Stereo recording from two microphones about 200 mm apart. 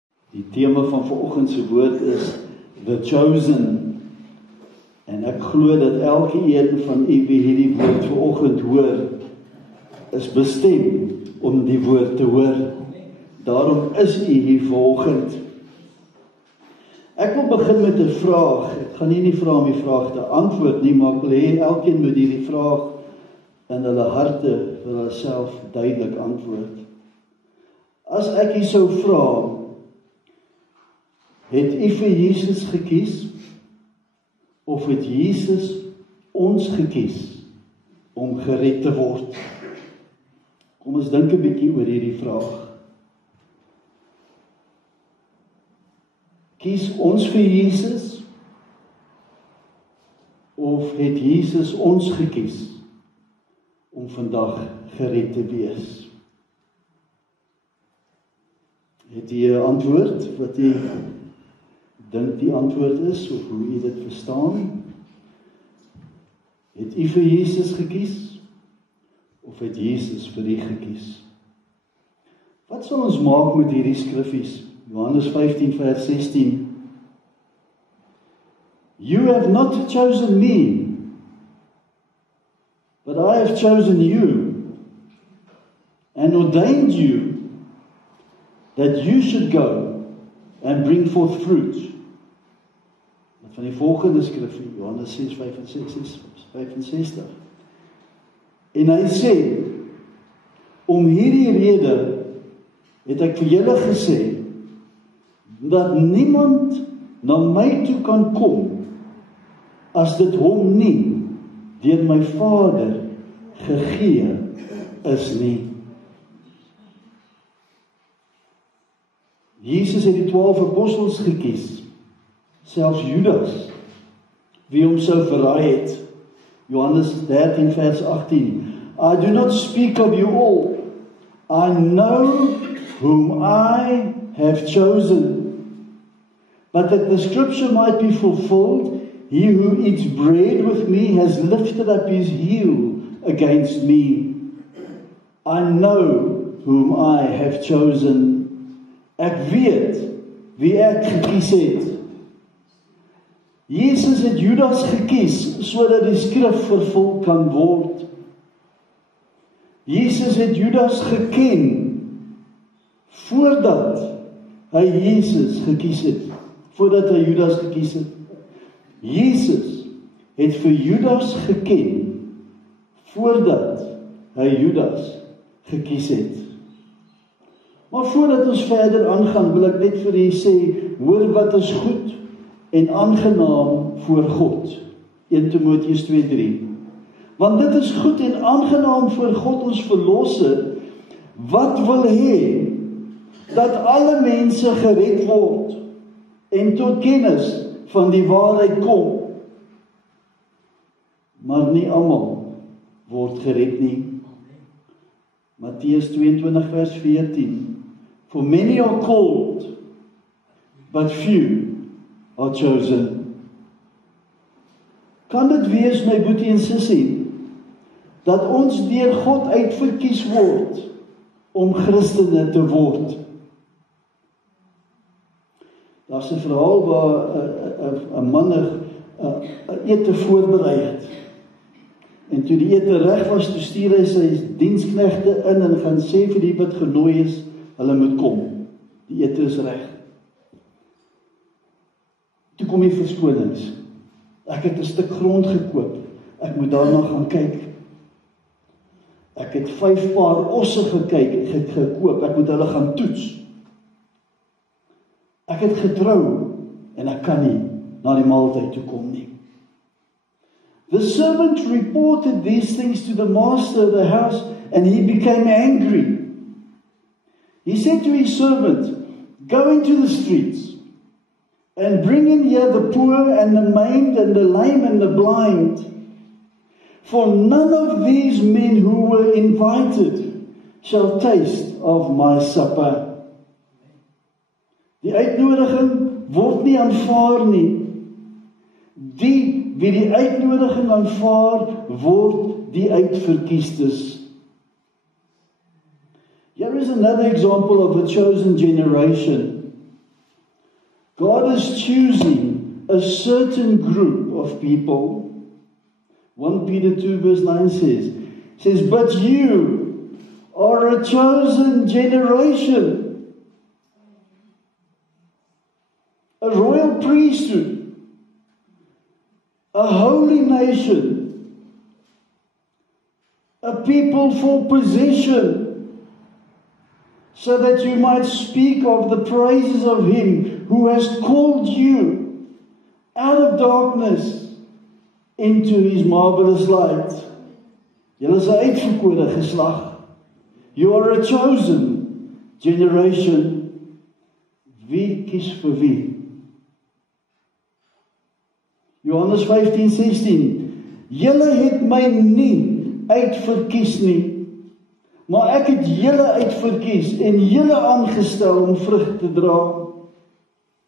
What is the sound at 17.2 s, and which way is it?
A man's voice, 35° left (ahead or behind).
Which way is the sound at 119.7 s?
35° left (ahead or behind).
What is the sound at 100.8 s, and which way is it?
A man's voice, 35° left (ahead or behind).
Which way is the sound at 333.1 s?
35° left (ahead or behind).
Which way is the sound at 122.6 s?
35° left (ahead or behind).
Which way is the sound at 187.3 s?
35° left (ahead or behind).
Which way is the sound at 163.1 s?
35° left (ahead or behind).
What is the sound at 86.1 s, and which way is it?
A man's voice, 35° left (ahead or behind).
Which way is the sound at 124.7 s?
35° left (ahead or behind).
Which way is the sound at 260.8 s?
35° left (ahead or behind).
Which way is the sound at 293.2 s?
35° left (ahead or behind).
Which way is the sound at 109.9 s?
35° left (ahead or behind).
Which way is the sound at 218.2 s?
35° left (ahead or behind).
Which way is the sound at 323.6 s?
35° left (ahead or behind).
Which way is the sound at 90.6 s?
35° left (ahead or behind).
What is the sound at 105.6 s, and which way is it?
A man's voice, 35° left (ahead or behind).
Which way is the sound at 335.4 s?
35° left (ahead or behind).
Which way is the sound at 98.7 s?
35° left (ahead or behind).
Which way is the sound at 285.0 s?
35° left (ahead or behind).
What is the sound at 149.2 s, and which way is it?
A man's voice, 35° left (ahead or behind).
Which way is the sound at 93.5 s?
35° left (ahead or behind).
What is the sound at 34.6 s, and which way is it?
A man's voice, 35° left (ahead or behind).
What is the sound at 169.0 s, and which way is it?
A man's voice, 35° left (ahead or behind).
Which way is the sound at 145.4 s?
35° left (ahead or behind).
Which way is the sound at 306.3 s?
35° left (ahead or behind).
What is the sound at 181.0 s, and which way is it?
A man's voice, 35° left (ahead or behind).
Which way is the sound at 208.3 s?
35° left (ahead or behind).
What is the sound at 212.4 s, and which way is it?
A man's voice, 35° left (ahead or behind).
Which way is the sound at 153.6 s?
35° left (ahead or behind).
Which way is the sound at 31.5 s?
35° left (ahead or behind).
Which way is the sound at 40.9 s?
35° left (ahead or behind).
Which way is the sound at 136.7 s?
35° left (ahead or behind).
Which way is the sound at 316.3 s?
35° left (ahead or behind).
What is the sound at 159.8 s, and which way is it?
A man's voice, 35° left (ahead or behind).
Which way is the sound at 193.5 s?
35° left (ahead or behind).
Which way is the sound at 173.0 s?
35° left (ahead or behind).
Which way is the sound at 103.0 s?
35° left (ahead or behind).